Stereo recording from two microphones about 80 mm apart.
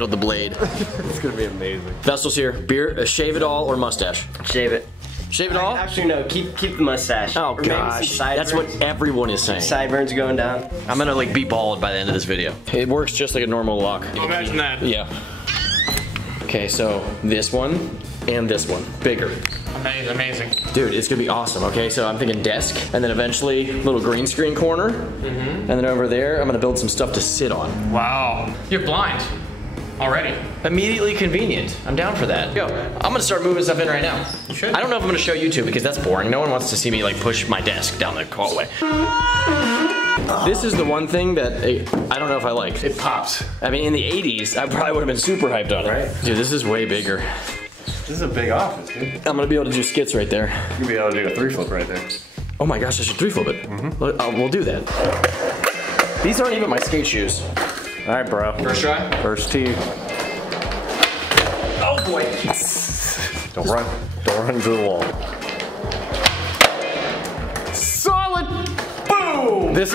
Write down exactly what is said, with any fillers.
the blade. It's gonna be amazing. Vestal's here. Beard, uh, shave it all or mustache? Shave it. Shave it all? Actually, no. Keep keep the mustache. Oh or gosh, that's what everyone is saying. Sideburns going down. I'm gonna like be bald by the end of this video. It works just like a normal lock. Imagine that. Yeah. Okay, so this one and this one, bigger. Amazing, amazing. Dude, it's gonna be awesome. Okay, so I'm thinking desk, and then eventually little green screen corner, mm-hmm. and then over there I'm gonna build some stuff to sit on. Wow, you're blind already. Immediately convenient. I'm down for that. Go. I'm gonna start moving stuff in right now. You should. I don't know if I'm gonna show you two because that's boring. No one wants to see me like push my desk down the hallway. This is the one thing that it, I don't know if I like. It pops. I mean, in the eighties, I probably would have been super hyped on it. Right. Dude, this is way bigger. This is a big office, dude. I'm gonna be able to do skits right there. You'll be able to do a three flip right there. Oh my gosh, I should three flip it. Mm-hmm. uh, we'll do that. These aren't even my skate shoes. All right, bro. First try? First tee. Oh boy. Don't run. Don't run into the wall. Solid. Boom. This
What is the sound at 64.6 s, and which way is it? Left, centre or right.
Speech, centre.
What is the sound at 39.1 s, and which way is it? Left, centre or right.
Music, centre.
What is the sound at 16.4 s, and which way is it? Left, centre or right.
Speech, centre.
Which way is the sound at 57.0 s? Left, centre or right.
Left.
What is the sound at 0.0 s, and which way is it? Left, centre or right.
Speech, centre.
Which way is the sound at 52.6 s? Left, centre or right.
Left.